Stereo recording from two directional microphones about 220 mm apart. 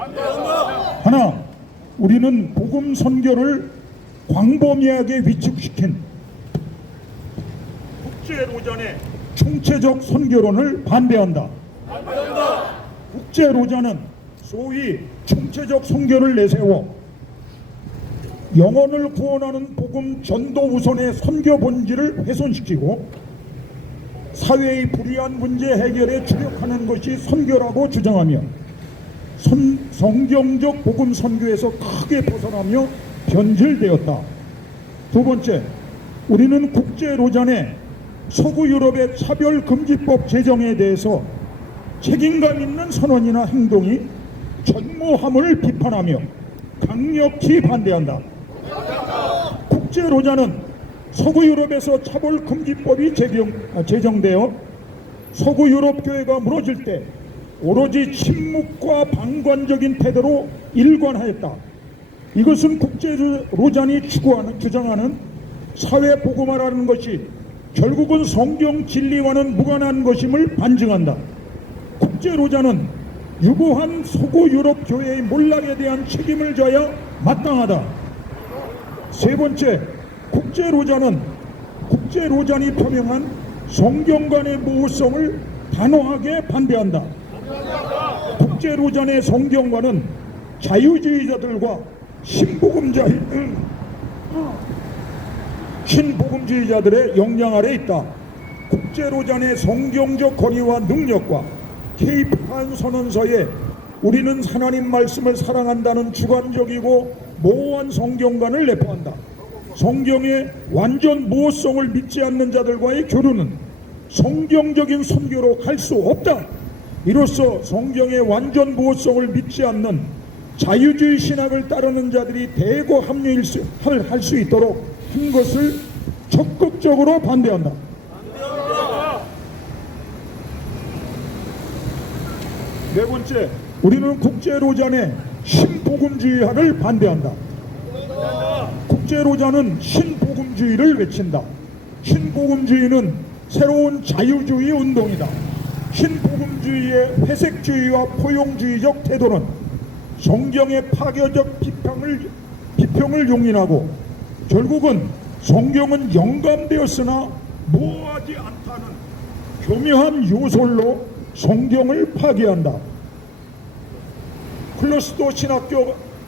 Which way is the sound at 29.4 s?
30° left (ahead or behind).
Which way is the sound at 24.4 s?
30° left (ahead or behind).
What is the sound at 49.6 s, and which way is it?
A man's voice, 30° left (ahead or behind).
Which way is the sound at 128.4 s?
10° left (ahead or behind).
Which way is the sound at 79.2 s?
30° left (ahead or behind).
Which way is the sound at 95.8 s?
30° left (ahead or behind).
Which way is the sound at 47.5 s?
30° left (ahead or behind).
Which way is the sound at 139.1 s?
30° left (ahead or behind).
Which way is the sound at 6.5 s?
30° left (ahead or behind).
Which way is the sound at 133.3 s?
30° left (ahead or behind).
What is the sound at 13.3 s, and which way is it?
A man's voice, 30° left (ahead or behind).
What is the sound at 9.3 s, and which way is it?
A man's voice, 30° left (ahead or behind).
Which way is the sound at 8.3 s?
5° left (ahead or behind).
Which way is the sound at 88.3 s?
30° left (ahead or behind).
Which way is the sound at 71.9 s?
30° left (ahead or behind).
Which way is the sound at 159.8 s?
30° left (ahead or behind).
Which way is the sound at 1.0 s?
30° left (ahead or behind).